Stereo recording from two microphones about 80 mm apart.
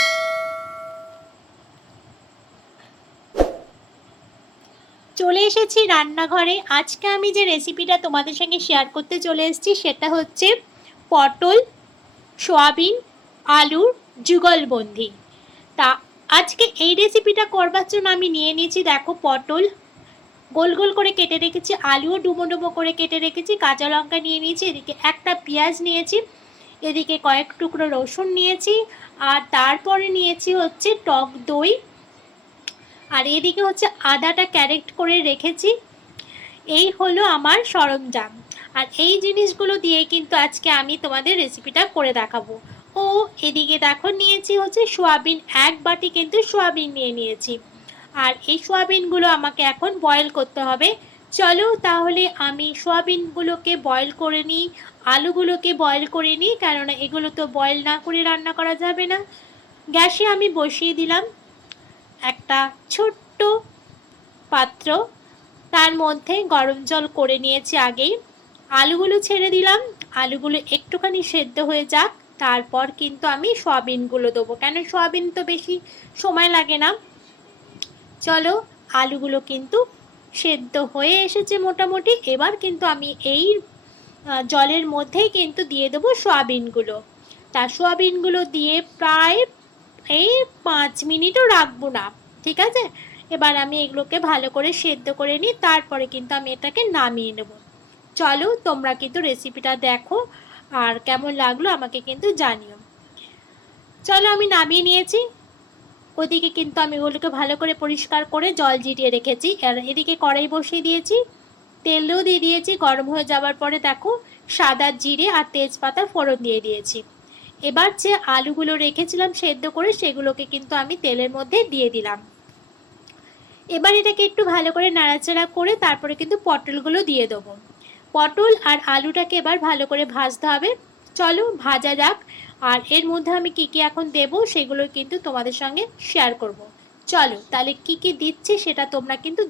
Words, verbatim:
চলে এসেছি রান্নাঘরে। আজকে আমি যে রেসিপিটা তোমাদের সঙ্গে শেয়ার করতে চলে এসেছি সেটা হচ্ছে পটল সয়াবিন আলুর যুগলবন্দি। তা আজকে এই রেসিপিটা করবার জন্য আমি নিয়ে নিয়েছি, দেখো পটল গোল গোল করে কেটে রেখেছি, আলুও ডুমো ডুমো করে কেটে রেখেছি, কাঁচা লঙ্কা নিয়ে নিয়েছি, এদিকে একটা পেঁয়াজ নিয়েছি, এদিকে কয়েক টুকরো রসুন নিয়েছি, আর তারপরে নিয়েছি হচ্ছে টক দই, আর এদিকে হচ্ছে আদাটা ক্যারেক্ট করে রেখেছি। এই হলো আমার সরঞ্জাম, আর এই জিনিসগুলো দিয়ে কিন্তু আজকে আমি তোমাদের রেসিপিটা করে দেখাবো। ও এদিকে দেখো নিয়েছি হচ্ছে সয়াবিন, এক বাটি কিন্তু সয়াবিন নিয়ে নিয়েছি, আর এই সয়াবিনগুলো আমাকে এখন বয়েল করতে হবে। চলো তাহলে আমি সয়াবিনগুলোকে বয়েল করে নিই, আলুগুলোকে বয়েল করে নিই, কেননা এগুলো তো বয়েল না করে রান্না করা যাবে না। গ্যাসে আমি বসিয়ে দিলাম একটা ছোট্ট পাত্র, তার মধ্যে গরম জল করে নিয়েছি আগেই, আলুগুলো ছেড়ে দিলাম, আলুগুলো একটুখানি সেদ্ধ হয়ে যাক, তারপর কিন্তু আমি সয়াবিনগুলো দেবো, কেন সয়াবিন তো বেশি সময় লাগে না। চলো আলুগুলো কিন্তু সেদ্ধ হয়ে এসেছে মোটামুটি, এবার কিন্তু আমি এই জলের মধ্যেই কিন্তু দিয়ে দেবো সয়াবিনগুলো। তা সয়াবিনগুলো দিয়ে প্রায় এই পাঁচ মিনিটও রাখবো না, ঠিক আছে। এবার আমি এগুলোকে ভালো করে সেদ্ধ করে নিই, তারপরে কিন্তু আমি এটাকে নামিয়ে নেব। চলো তোমরা কিন্তু রেসিপিটা দেখো, আর কেমন লাগলো আমাকে কিন্তু জানিও। চলো আমি নামিয়ে নিয়েছি, ওদিকে কিন্তু আমি ওগুলোকে ভালো করে পরিষ্কার করে জল জিরিয়ে রেখেছি, আর এদিকে কড়াই বসিয়ে দিয়েছি, তেলও দিয়ে দিয়েছি, গরম হয়ে যাওয়ার পরে দেখো সাদা জিরে আর তেজপাতা ফোড়ন দিয়ে দিয়েছি। এবার যে আলুগুলো রেখেছিলাম সেদ্ধ করে সেগুলোকে কিন্তু আমি তেলের মধ্যে দিয়ে দিলাম। এবার এটাকে একটু ভালো করে নাড়াচাড়া করে তারপরে কিন্তু পটলগুলো দিয়ে দেবো। পটল আর আলুটাকে এবার ভালো করে ভাজতে হবে, চলো ভাজা যাক। আর এর মধ্যে আমি কি কি এখন দেবো সেগুলো কিন্তু তোমাদের সঙ্গে শেয়ার করব। চলো তাহলে কি কি দিচ্ছি সেটা তোমরা কিন্তু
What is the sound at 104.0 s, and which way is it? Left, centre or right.
A woman's voice, left.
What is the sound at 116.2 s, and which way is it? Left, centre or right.
Speech, left.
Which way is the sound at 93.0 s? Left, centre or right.
Left.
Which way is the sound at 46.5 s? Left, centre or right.
Left.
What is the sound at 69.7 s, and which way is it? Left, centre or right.
A woman's voice, left.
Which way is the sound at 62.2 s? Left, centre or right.
Left.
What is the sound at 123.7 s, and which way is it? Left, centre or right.
Speech, left.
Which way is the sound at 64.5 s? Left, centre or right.
Left.